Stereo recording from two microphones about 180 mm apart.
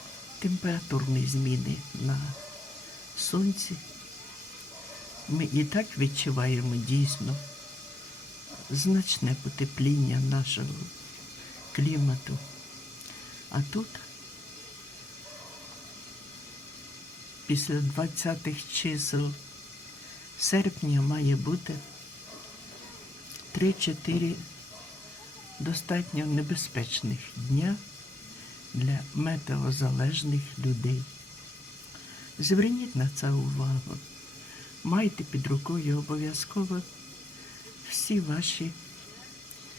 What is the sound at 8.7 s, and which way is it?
Speech, 15° left (ahead or behind).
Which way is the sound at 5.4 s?
15° left (ahead or behind).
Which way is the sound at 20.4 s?
15° left (ahead or behind).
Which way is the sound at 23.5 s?
15° left (ahead or behind).